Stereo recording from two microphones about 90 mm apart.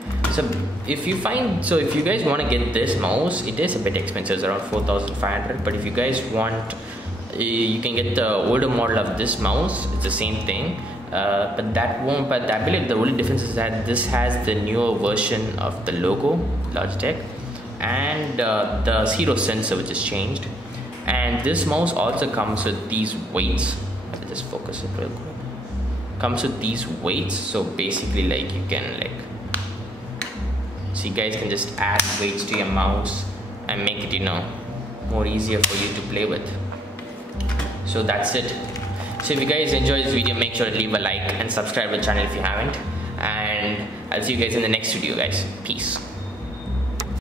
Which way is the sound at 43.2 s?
20° right (ahead or behind).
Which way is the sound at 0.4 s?
15° right (ahead or behind).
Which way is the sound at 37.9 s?
15° right (ahead or behind).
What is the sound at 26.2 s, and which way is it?
A man's voice, 10° right (ahead or behind).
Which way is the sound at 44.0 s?
15° right (ahead or behind).